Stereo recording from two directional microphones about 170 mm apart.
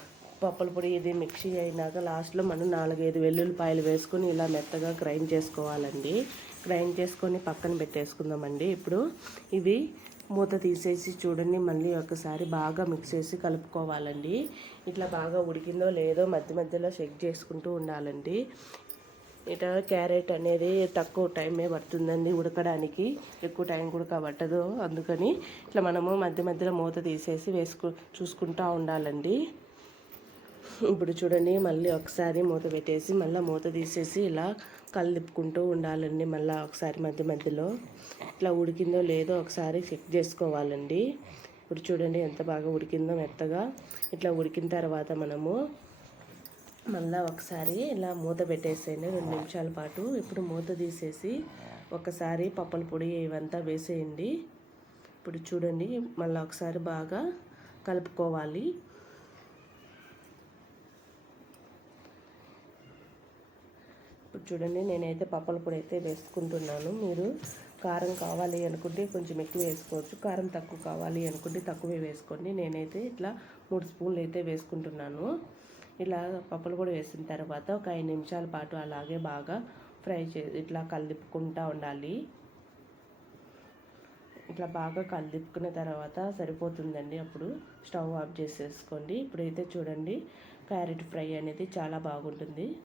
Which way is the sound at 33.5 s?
10° right (ahead or behind).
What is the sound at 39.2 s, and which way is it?
Speech, 10° right (ahead or behind).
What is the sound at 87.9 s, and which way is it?
A woman's voice, 5° right (ahead or behind).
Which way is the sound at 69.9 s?
20° right (ahead or behind).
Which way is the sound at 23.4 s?
20° right (ahead or behind).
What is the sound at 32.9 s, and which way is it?
Speech, 25° right (ahead or behind).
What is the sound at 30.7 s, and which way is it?
Speech, 5° right (ahead or behind).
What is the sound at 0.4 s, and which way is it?
A woman's voice, 5° right (ahead or behind).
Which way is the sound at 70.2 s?
5° right (ahead or behind).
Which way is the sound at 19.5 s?
10° right (ahead or behind).